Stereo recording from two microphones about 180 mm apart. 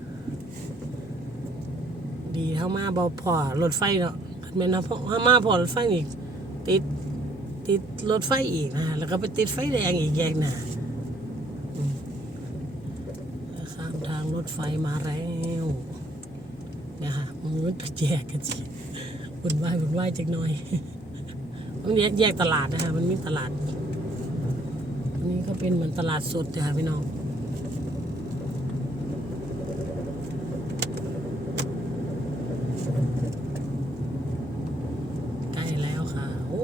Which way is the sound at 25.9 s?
30° right (ahead or behind).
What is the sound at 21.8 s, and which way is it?
Speech, 25° right (ahead or behind).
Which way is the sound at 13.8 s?
30° right (ahead or behind).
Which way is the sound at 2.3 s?
25° right (ahead or behind).